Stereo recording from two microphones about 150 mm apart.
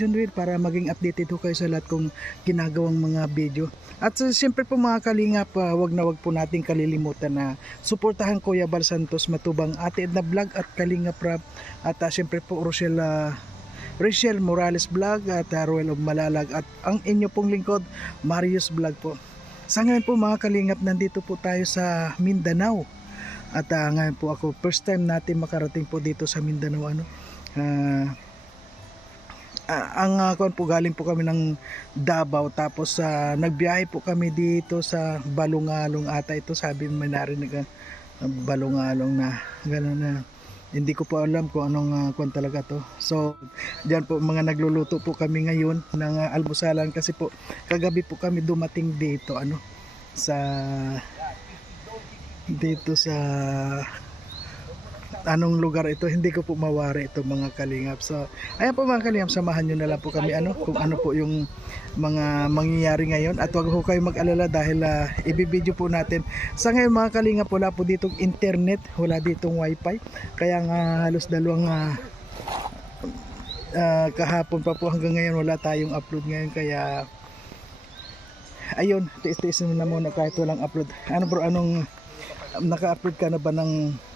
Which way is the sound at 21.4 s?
10° left (ahead or behind).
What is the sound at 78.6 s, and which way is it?
Speech, 10° left (ahead or behind).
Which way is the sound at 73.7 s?
25° left (ahead or behind).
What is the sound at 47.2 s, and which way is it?
Speech, centre (ahead or behind).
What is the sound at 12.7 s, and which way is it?
Speech, 10° left (ahead or behind).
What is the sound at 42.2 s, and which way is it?
Speech, centre (ahead or behind).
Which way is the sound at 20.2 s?
15° left (ahead or behind).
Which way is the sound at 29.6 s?
15° left (ahead or behind).